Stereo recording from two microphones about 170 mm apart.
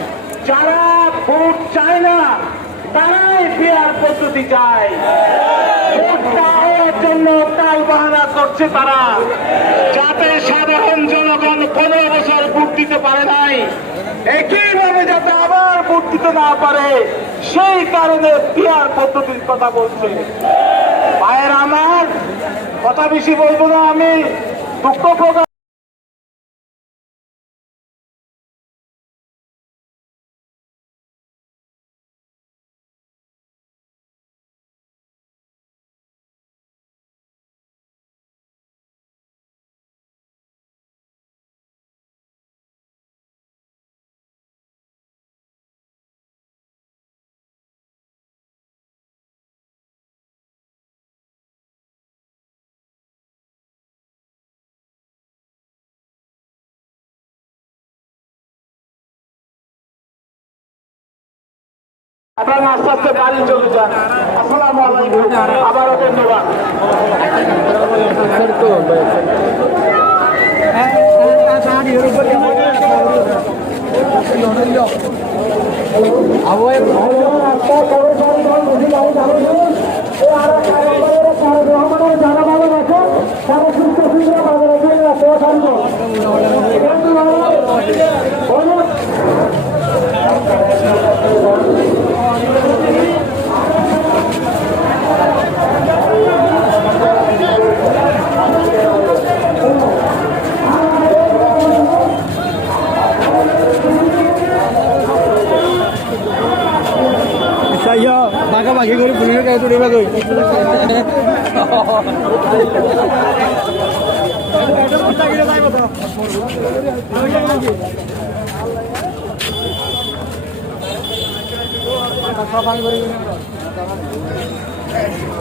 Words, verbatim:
যারা ভোট চায় না তারাই ফেয়ার পদ্ধতি চায়। ভোট পাওয়ার জন্য তাল বাহানা করছে তারা, যাতে সাধারণ জনগণ পনেরো বছর ভোট দিতে পারে নাই, একইভাবে যাতে আবার ভোট দিতে না পারে, সেই কারণে ফেয়ার পদ্ধতির কথা বলছে। ভাইয়ের আমার কথা বেশি বলবো না, আমি দুঃখ প্রকাশ আপনারা আস্তে আস্তে গাড়ি চলে যান। আসসালামু আলাইকুম, আবারও ধন্যবাদ। ভাগাভাগি করে পুলিশের কাছে তুলে গেল। সব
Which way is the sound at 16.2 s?
40° right (ahead or behind).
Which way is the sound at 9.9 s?
50° right (ahead or behind).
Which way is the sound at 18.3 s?
40° right (ahead or behind).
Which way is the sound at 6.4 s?
35° left (ahead or behind).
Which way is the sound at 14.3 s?
90° right.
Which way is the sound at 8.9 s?
35° right (ahead or behind).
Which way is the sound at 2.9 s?
40° left (ahead or behind).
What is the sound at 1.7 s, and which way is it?
A man's voice, 55° left (ahead or behind).